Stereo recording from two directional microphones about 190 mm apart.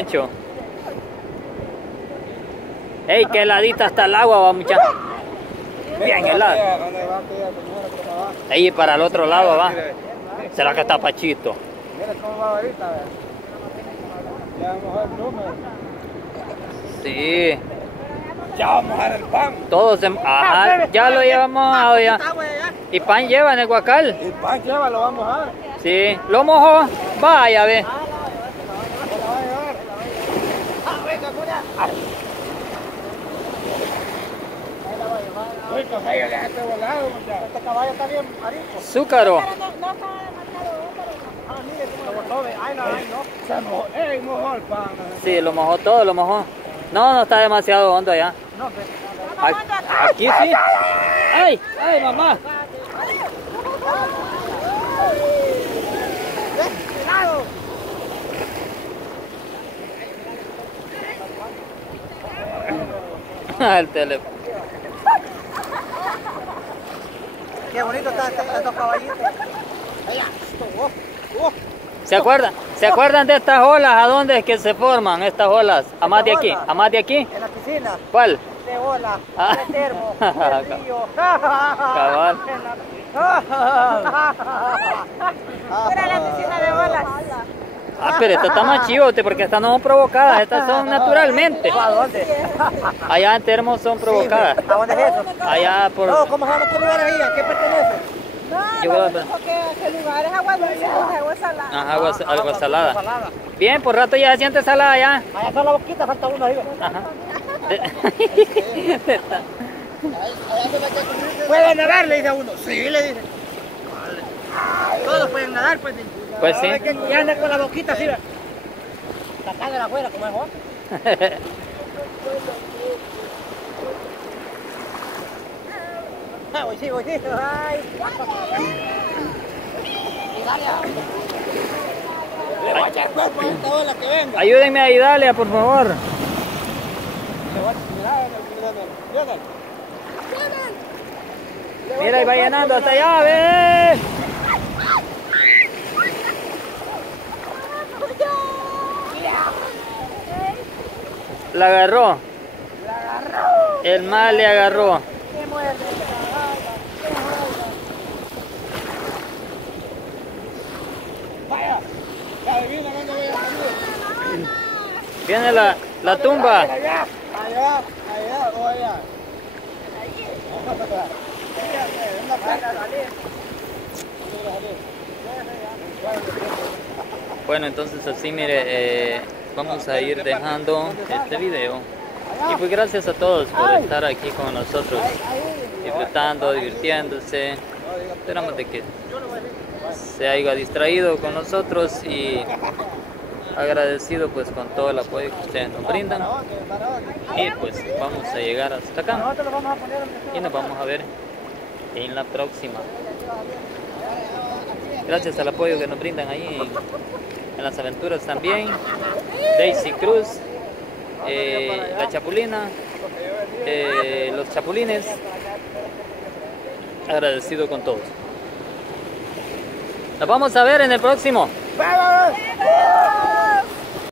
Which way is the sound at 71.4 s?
50° left (ahead or behind).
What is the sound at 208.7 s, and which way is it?
Speech, 25° right (ahead or behind).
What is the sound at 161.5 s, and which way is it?
Boat, 35° right (ahead or behind).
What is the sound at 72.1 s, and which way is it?
Speech, centre (ahead or behind).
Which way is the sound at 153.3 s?
10° right (ahead or behind).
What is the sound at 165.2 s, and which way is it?
Speech, centre (ahead or behind).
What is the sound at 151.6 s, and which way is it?
Speech, 10° right (ahead or behind).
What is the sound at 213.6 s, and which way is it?
Speech, 5° right (ahead or behind).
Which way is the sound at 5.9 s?
10° right (ahead or behind).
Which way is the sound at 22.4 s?
5° left (ahead or behind).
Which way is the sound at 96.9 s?
Centre (ahead or behind).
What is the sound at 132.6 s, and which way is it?
Speech, 30° left (ahead or behind).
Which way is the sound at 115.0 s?
Centre (ahead or behind).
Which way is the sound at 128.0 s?
25° left (ahead or behind).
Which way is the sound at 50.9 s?
40° left (ahead or behind).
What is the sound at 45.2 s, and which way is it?
Speech, 10° right (ahead or behind).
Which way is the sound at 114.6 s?
15° right (ahead or behind).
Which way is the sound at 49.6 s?
5° left (ahead or behind).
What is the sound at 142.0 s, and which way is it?
Speech, 15° right (ahead or behind).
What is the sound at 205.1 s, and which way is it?
Speech, 5° right (ahead or behind).